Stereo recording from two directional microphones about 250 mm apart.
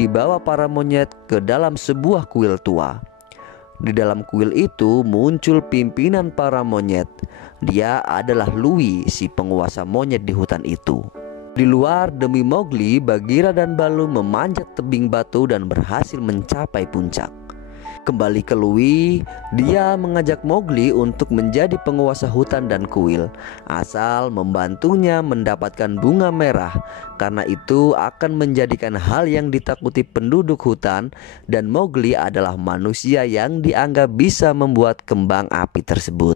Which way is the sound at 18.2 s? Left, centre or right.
Left.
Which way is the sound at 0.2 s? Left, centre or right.
Left.